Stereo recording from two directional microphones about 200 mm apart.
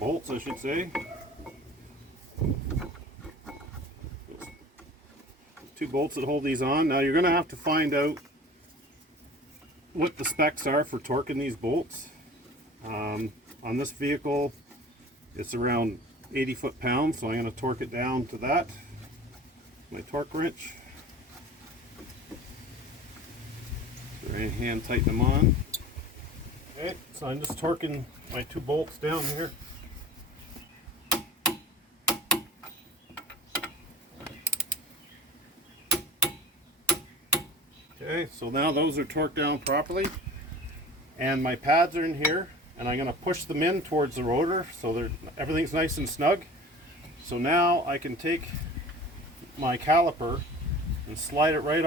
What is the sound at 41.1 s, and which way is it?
Cutlery, 40° right (ahead or behind).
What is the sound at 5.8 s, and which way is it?
Speech, 45° right (ahead or behind).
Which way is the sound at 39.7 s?
45° right (ahead or behind).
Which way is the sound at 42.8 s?
35° right (ahead or behind).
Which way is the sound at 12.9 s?
45° right (ahead or behind).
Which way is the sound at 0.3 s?
40° right (ahead or behind).